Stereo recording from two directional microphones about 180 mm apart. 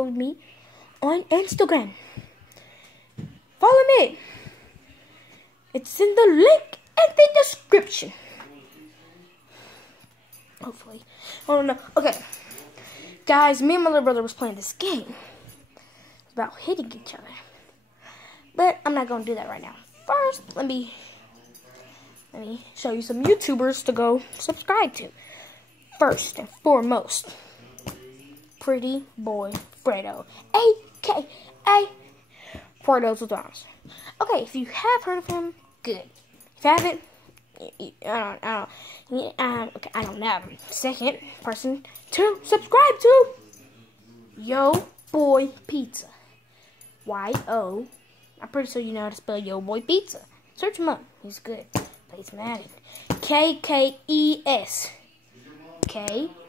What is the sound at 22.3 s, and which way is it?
A woman's voice, 20° left (ahead or behind).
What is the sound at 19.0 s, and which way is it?
Speech, 20° left (ahead or behind).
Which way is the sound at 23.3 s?
15° left (ahead or behind).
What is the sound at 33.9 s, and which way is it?
Speech, 25° left (ahead or behind).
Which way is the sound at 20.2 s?
30° left (ahead or behind).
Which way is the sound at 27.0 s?
30° left (ahead or behind).